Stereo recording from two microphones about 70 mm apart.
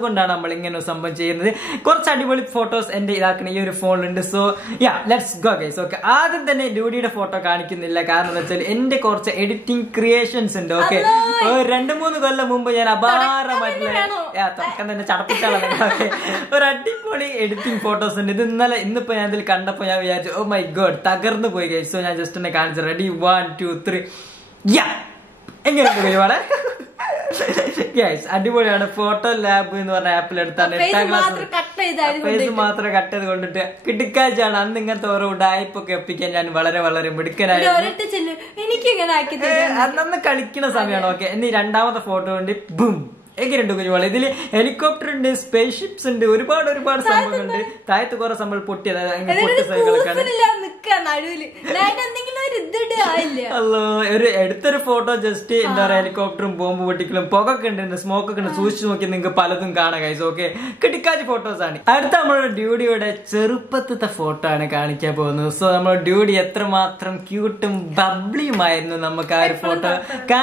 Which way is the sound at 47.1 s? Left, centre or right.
Right.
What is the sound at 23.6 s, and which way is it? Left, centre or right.
Speech, right.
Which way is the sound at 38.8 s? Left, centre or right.
Centre.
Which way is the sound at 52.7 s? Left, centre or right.
Centre.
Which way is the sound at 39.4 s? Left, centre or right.
Centre.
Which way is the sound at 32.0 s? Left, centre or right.
Centre.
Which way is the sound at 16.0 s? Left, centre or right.
Right.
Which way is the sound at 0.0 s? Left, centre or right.
Right.